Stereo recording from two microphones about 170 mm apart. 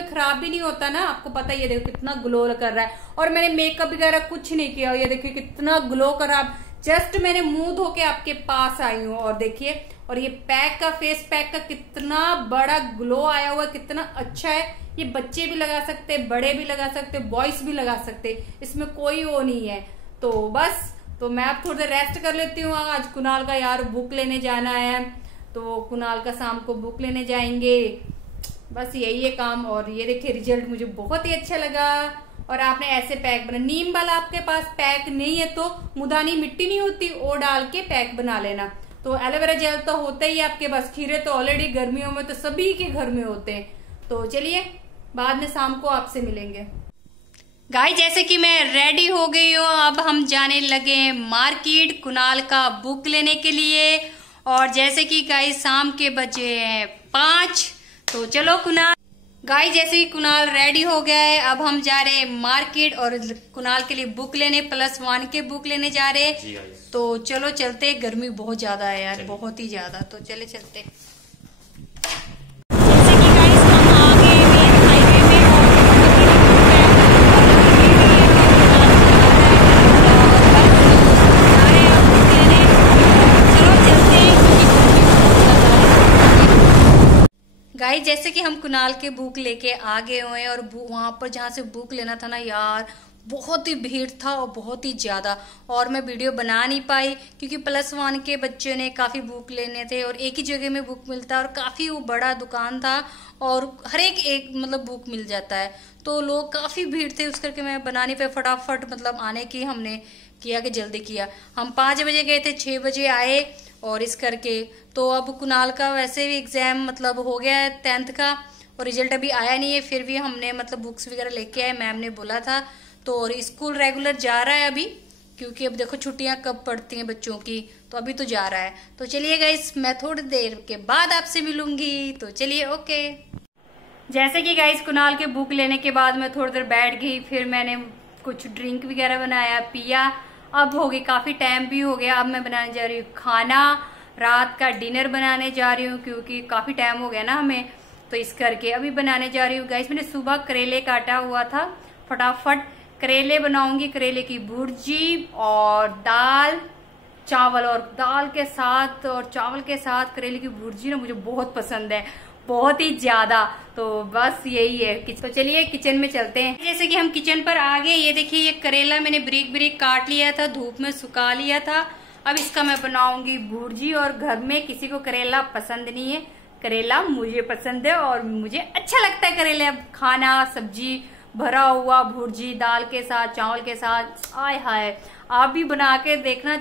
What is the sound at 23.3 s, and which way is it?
A woman's voice, 5° right (ahead or behind).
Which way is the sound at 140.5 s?
5° right (ahead or behind).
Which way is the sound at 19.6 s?
10° right (ahead or behind).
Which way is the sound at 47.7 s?
Centre (ahead or behind).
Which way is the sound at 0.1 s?
5° right (ahead or behind).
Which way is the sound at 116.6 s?
5° left (ahead or behind).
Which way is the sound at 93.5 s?
Centre (ahead or behind).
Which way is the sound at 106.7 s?
5° left (ahead or behind).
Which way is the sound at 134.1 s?
5° right (ahead or behind).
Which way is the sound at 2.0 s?
25° right (ahead or behind).